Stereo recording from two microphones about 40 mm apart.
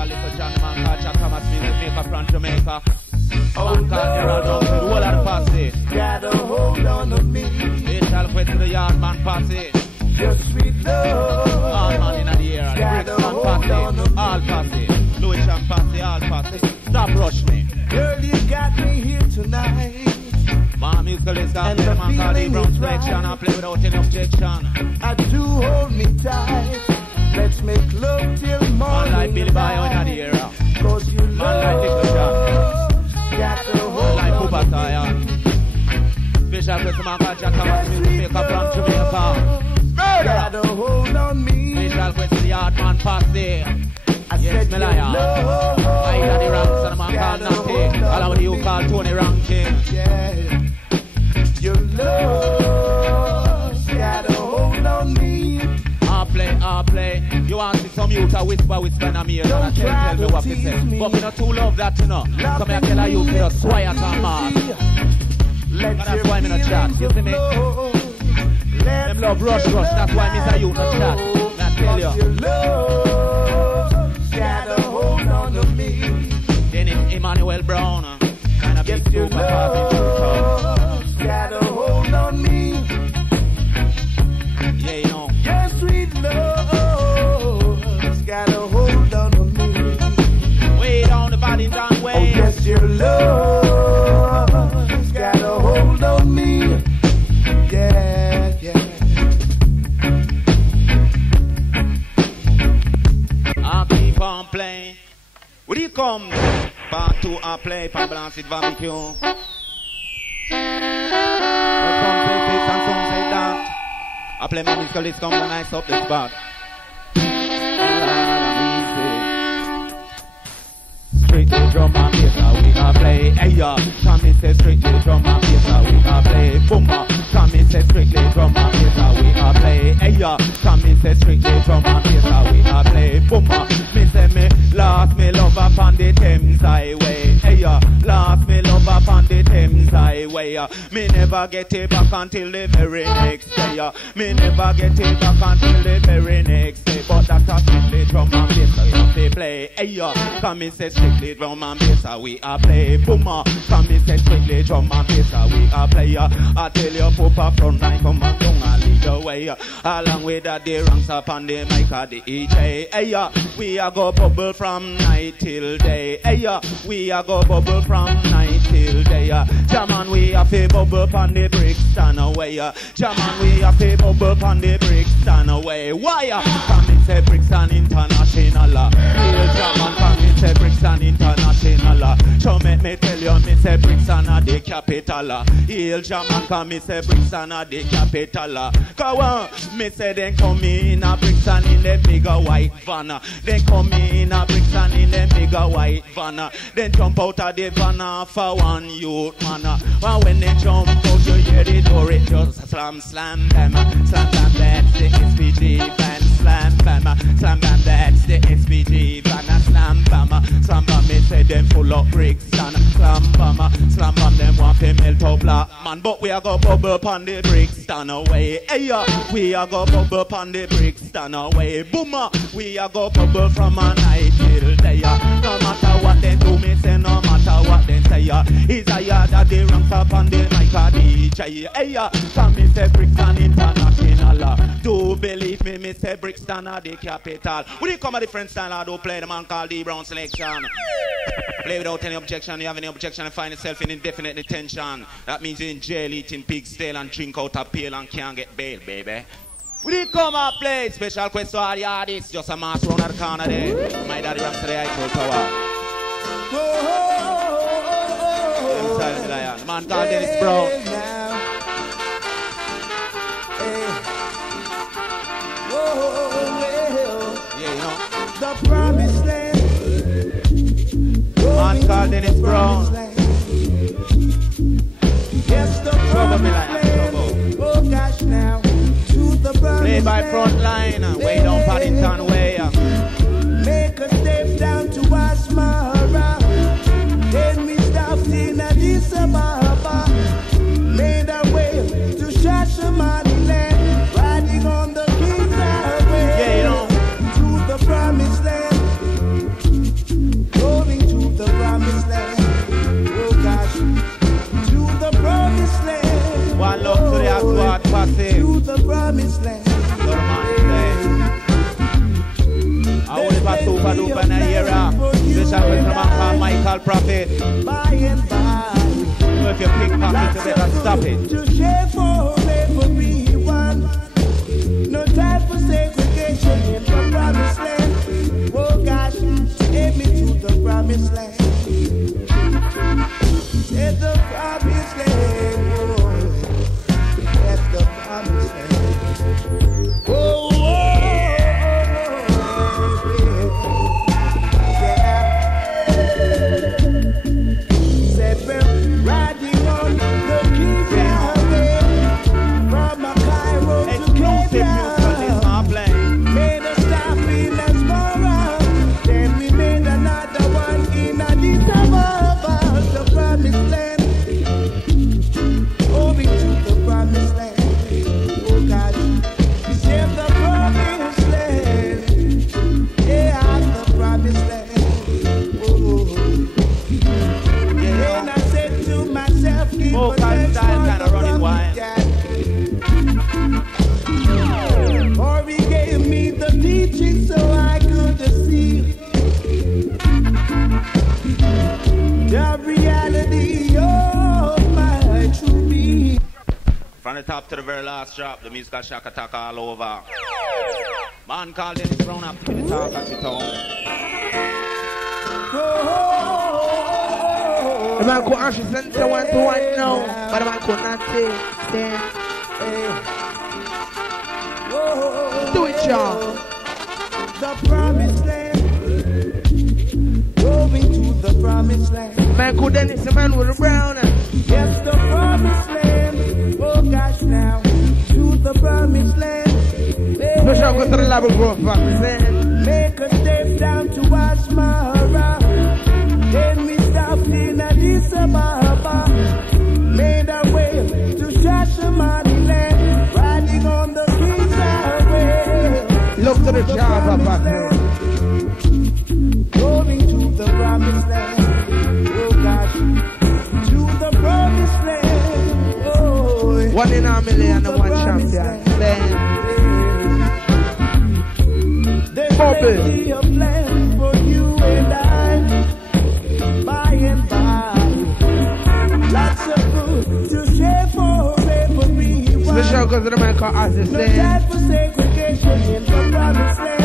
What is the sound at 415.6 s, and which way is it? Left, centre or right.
Music, centre.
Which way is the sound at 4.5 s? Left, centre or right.
Left.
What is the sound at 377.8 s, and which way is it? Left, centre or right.
Music, centre.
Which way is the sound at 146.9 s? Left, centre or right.
Left.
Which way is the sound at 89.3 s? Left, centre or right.
Left.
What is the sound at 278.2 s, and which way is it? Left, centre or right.
Music, left.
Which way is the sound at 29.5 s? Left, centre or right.
Left.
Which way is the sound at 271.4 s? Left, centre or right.
Centre.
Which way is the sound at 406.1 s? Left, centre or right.
Left.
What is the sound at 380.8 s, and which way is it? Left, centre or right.
Music, centre.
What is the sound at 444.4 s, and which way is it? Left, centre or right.
Music, left.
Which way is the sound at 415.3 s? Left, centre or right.
Left.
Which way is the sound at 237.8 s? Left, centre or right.
Centre.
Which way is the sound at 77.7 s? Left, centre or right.
Left.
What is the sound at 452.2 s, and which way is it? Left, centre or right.
Music, left.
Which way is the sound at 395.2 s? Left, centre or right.
Left.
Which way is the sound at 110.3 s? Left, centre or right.
Left.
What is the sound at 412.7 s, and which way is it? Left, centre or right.
Music, left.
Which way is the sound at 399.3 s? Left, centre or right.
Left.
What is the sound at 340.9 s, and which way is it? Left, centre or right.
Music, left.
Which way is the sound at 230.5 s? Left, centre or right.
Left.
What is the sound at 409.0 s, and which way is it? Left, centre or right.
Music, left.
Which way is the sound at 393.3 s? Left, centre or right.
Centre.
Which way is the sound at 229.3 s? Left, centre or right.
Centre.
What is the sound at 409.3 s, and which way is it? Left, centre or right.
Speech, left.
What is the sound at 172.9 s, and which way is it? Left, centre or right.
Music, left.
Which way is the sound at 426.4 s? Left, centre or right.
Left.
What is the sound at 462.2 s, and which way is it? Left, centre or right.
Music, left.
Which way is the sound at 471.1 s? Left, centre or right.
Left.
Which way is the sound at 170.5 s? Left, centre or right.
Centre.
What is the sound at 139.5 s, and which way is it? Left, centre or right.
Music, left.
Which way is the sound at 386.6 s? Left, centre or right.
Left.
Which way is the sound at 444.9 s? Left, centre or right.
Left.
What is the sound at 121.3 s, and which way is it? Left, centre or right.
Music, left.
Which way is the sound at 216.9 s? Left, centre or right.
Left.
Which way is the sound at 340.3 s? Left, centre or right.
Centre.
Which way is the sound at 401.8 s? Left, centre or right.
Left.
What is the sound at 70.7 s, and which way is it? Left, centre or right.
Music, left.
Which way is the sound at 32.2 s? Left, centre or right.
Left.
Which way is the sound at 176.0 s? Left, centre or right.
Left.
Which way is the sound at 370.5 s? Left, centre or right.
Left.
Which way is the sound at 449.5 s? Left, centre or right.
Left.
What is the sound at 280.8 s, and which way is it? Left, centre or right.
Music, centre.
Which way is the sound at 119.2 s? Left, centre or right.
Left.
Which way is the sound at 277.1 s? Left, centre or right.
Centre.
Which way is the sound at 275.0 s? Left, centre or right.
Left.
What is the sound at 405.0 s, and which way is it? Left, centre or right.
Vehicle, centre.